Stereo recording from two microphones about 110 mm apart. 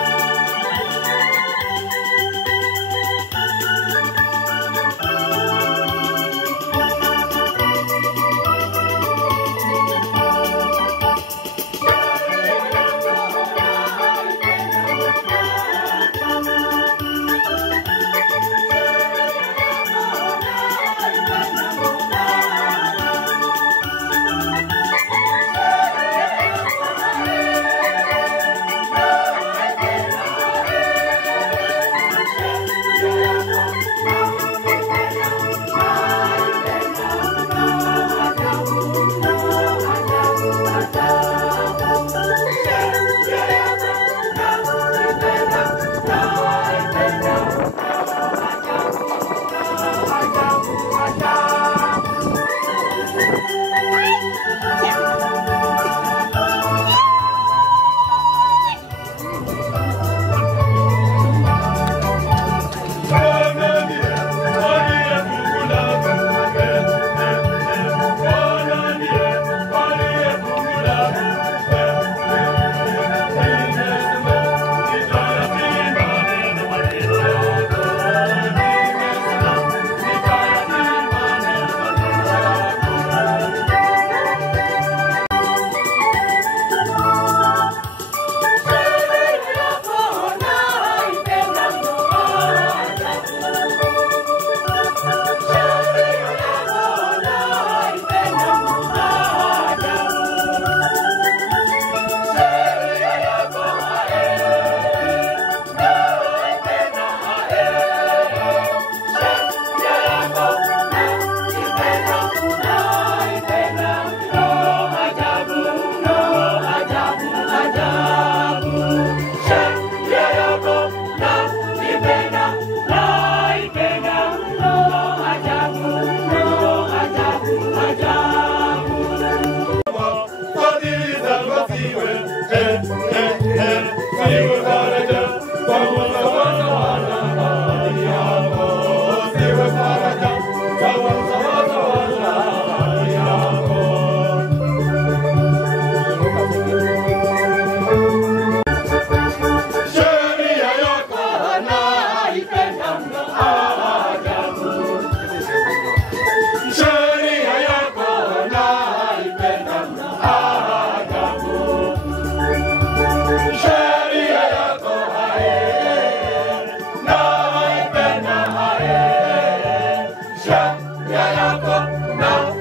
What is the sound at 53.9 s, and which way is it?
Music, 20° right (ahead or behind).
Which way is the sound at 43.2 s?
30° left (ahead or behind).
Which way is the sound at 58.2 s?
35° right (ahead or behind).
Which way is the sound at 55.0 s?
15° left (ahead or behind).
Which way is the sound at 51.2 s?
15° left (ahead or behind).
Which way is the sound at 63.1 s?
5° left (ahead or behind).